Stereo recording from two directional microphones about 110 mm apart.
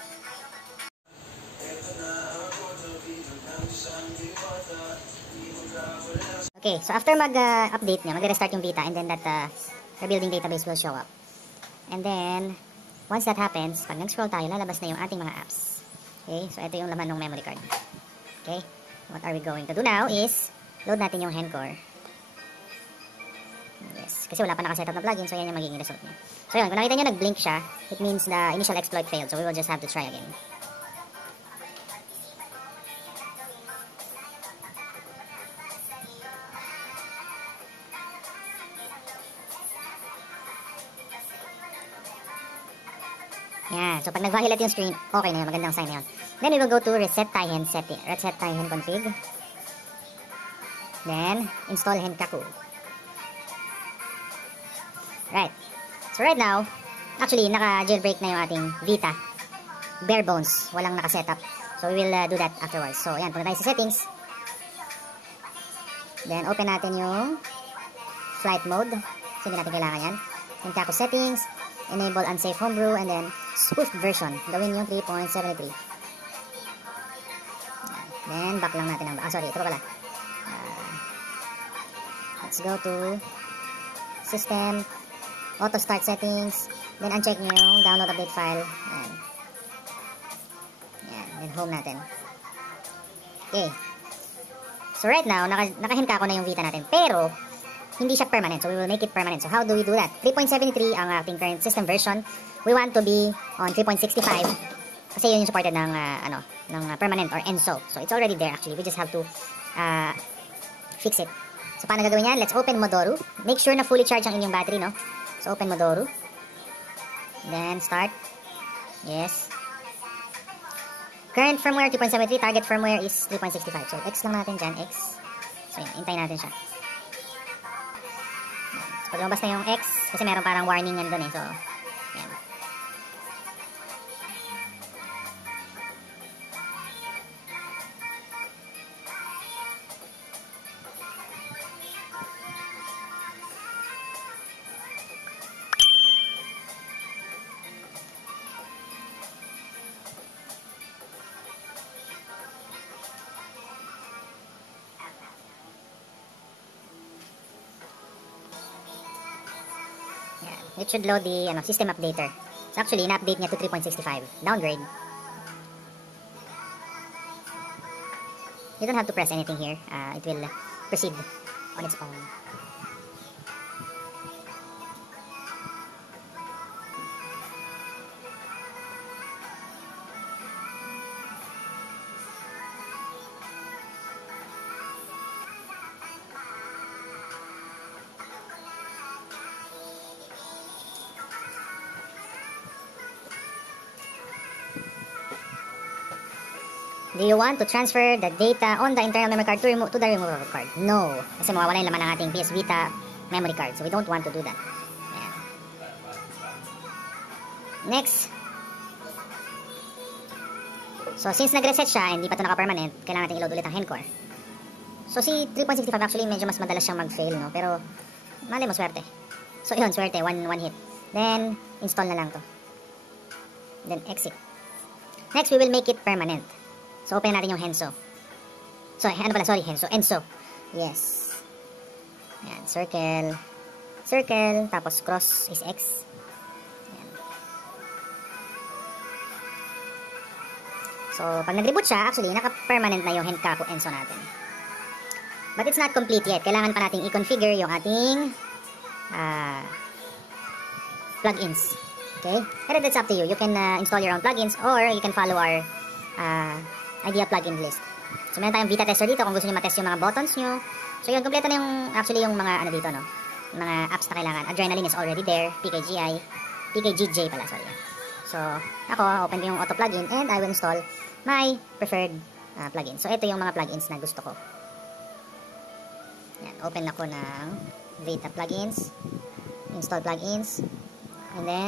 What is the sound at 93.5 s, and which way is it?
A child's voice, 30° right (ahead or behind).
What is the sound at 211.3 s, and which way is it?
A woman's voice, 5° right (ahead or behind).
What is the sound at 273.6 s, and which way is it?
A woman's voice, 25° right (ahead or behind).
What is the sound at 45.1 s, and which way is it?
A woman's voice, 25° right (ahead or behind).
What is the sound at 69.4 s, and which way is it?
A woman's voice, 30° right (ahead or behind).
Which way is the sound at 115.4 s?
20° right (ahead or behind).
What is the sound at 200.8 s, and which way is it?
Speech, 30° right (ahead or behind).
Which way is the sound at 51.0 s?
15° right (ahead or behind).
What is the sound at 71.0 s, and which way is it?
Speech, 25° right (ahead or behind).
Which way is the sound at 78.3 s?
25° right (ahead or behind).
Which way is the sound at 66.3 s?
25° right (ahead or behind).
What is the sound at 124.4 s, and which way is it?
Speech, 15° right (ahead or behind).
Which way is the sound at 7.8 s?
10° right (ahead or behind).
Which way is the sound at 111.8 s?
30° right (ahead or behind).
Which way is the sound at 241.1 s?
15° right (ahead or behind).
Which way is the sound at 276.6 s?
Centre (ahead or behind).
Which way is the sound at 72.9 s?
25° right (ahead or behind).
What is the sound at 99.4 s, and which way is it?
A woman's voice, 25° right (ahead or behind).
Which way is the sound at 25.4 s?
10° right (ahead or behind).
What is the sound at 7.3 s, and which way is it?
A woman's voice, 25° right (ahead or behind).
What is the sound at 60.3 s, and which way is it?
A woman's voice, 25° right (ahead or behind).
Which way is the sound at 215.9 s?
10° right (ahead or behind).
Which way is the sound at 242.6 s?
10° right (ahead or behind).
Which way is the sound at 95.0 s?
10° right (ahead or behind).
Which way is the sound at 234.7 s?
15° right (ahead or behind).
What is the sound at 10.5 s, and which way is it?
A woman's voice, 30° right (ahead or behind).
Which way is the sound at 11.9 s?
10° right (ahead or behind).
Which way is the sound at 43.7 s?
5° right (ahead or behind).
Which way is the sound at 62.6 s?
25° right (ahead or behind).